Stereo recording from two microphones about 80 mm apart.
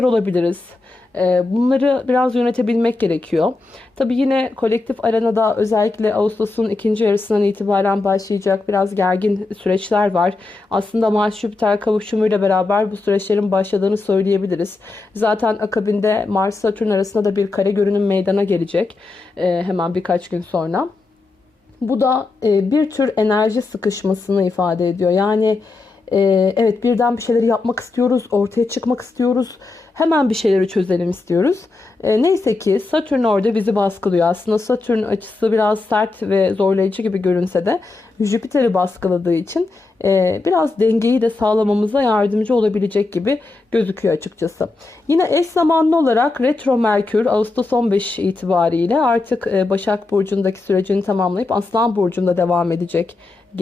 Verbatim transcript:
olabiliriz. Bunları biraz yönetebilmek gerekiyor. Tabii yine kolektif arenada özellikle Ağustos'un ikinci yarısından itibaren başlayacak biraz gergin süreçler var. Aslında Mars-Jüpiter kavuşumuyla beraber bu süreçlerin başladığını söyleyebiliriz. Zaten akabinde Mars-Satürn arasında da bir kare görünüm meydana gelecek. Hemen birkaç gün sonra. Bu da bir tür enerji sıkışmasını ifade ediyor. Yani evet, birden bir şeyleri yapmak istiyoruz, ortaya çıkmak istiyoruz. Hemen bir şeyleri çözelim istiyoruz. E, neyse ki Satürn orada bizi baskılıyor. Aslında Satürn açısı biraz sert ve zorlayıcı gibi görünse de Jüpiter'i baskıladığı için e, biraz dengeyi de sağlamamıza yardımcı olabilecek gibi gözüküyor açıkçası. Yine eş zamanlı olarak Retro Merkür Ağustos on beş itibariyle artık e, Başak Burcu'ndaki sürecini tamamlayıp Aslan Burcu'nda devam edecek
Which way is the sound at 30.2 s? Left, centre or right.
Centre.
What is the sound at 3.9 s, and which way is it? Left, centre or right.
Speech, centre.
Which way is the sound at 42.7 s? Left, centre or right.
Left.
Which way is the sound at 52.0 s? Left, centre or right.
Left.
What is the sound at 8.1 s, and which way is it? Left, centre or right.
Speech, left.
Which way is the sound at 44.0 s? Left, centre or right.
Left.